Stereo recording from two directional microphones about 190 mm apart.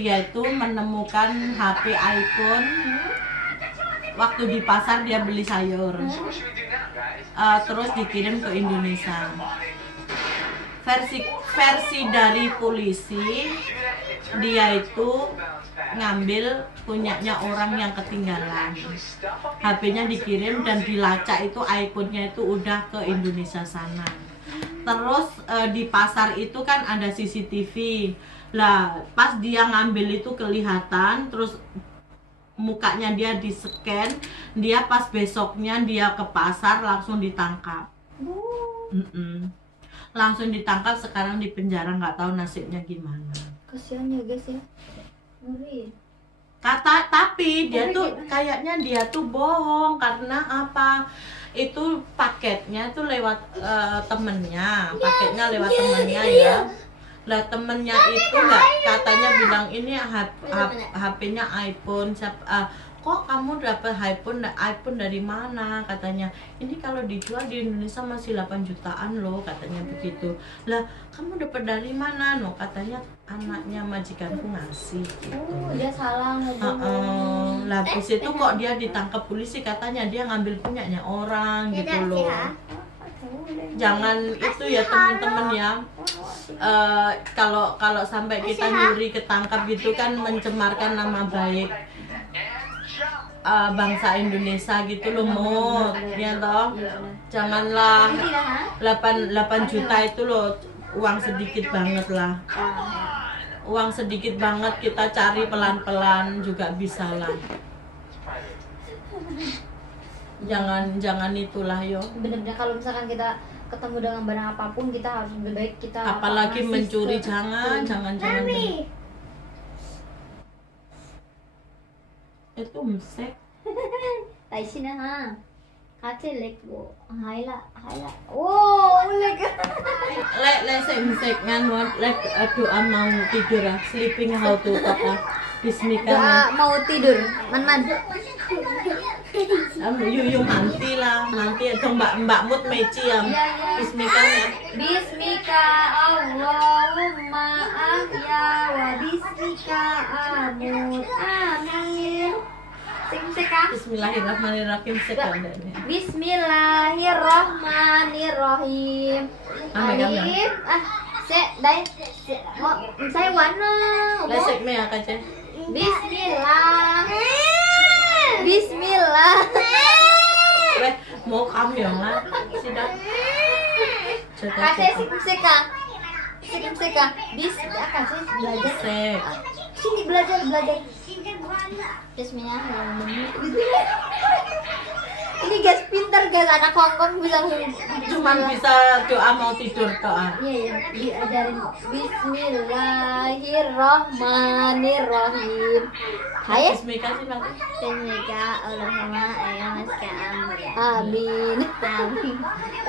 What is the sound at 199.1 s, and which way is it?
Speech, 10° right (ahead or behind).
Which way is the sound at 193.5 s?
20° right (ahead or behind).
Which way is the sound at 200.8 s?
20° right (ahead or behind).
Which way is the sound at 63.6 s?
Centre (ahead or behind).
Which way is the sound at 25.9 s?
Centre (ahead or behind).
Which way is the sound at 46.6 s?
Centre (ahead or behind).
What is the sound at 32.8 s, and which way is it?
A woman's voice, 5° right (ahead or behind).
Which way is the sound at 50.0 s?
Centre (ahead or behind).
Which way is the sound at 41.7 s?
5° right (ahead or behind).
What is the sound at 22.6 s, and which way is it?
A woman's voice, centre (ahead or behind).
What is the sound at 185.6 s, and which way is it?
A woman's voice, 15° right (ahead or behind).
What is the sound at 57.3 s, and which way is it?
A child's voice, centre (ahead or behind).